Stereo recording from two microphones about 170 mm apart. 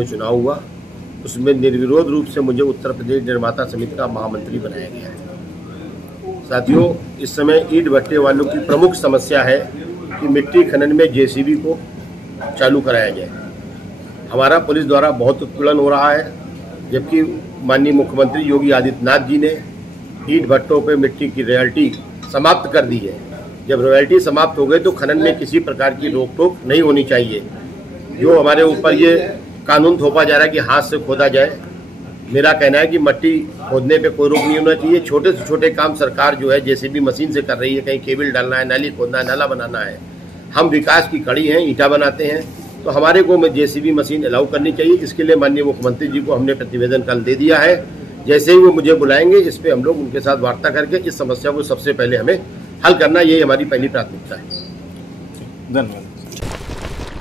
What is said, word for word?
चुनाव हुआ, उसमें निर्विरोध रूप से मुझे उत्तर प्रदेश निर्माता समिति का महामंत्री बनाया गया। साथियों, इस समय ईंट भट्टे वालों की प्रमुख समस्या है कि मिट्टी खनन में जेसीबी को चालू कराया जाए। हमारा पुलिस द्वारा बहुत उत्पीड़न हो रहा है, जबकि माननीय मुख्यमंत्री योगी आदित्यनाथ जी ने ईंट भट्टों पर मिट्टी की रॉयल्टी समाप्त कर दी है। जब रॉयल्टी समाप्त हो गई तो खनन में किसी प्रकार की रोक टोक नहीं होनी चाहिए। जो हमारे ऊपर ये कानून थोपा जा रहा है कि हाथ से खोदा जाए, मेरा कहना है कि मिट्टी खोदने पे कोई रोक नहीं होना चाहिए। छोटे से छोटे काम सरकार जो है जेसीबी मशीन से कर रही है, कहीं केबल डालना है, नाली खोदना है, नाला बनाना है। हम विकास की कड़ी हैं, ईंटा बनाते हैं, तो हमारे को जेसीबी मशीन अलाउ करनी चाहिए। इसके लिए माननीय मुख्यमंत्री जी को हमने प्रतिवेदन कल दे दिया है। जैसे ही वो मुझे बुलाएंगे, इस पर हम लोग उनके साथ वार्ता करके इस समस्या को सबसे पहले हमें हल करना, यही हमारी पहली प्राथमिकता है। धन्यवाद।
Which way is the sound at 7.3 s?
10° left (ahead or behind).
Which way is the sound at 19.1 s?
10° left (ahead or behind).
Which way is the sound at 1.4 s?
5° left (ahead or behind).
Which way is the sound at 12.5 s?
10° left (ahead or behind).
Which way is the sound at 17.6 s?
10° left (ahead or behind).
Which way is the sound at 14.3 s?
5° left (ahead or behind).